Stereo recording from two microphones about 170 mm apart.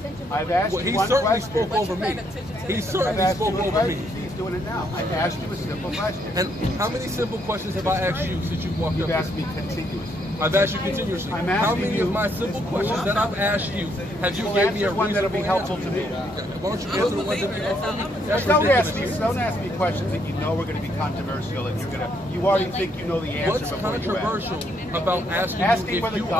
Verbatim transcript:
I've asked well, you one question. He certainly spoke over me. He certainly spoke over me. He's doing it now. I asked you a simple question. And how many simple questions have I asked you since you walked You've up? You've asked me continuously. I've asked you continuously. I'm asking How many you, of my simple questions that I've asked you have you gave me a one that'll be helpful to me? Why don't you answer the ones that be helpful to me? Don't ask me. Don't ask me questions that you know are going to be controversial and you're going to. You already think you know the answer. What's controversial about asking, asking you if you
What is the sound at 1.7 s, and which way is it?
Speech, 10° right (ahead or behind).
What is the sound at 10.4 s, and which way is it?
Speech, 15° right (ahead or behind).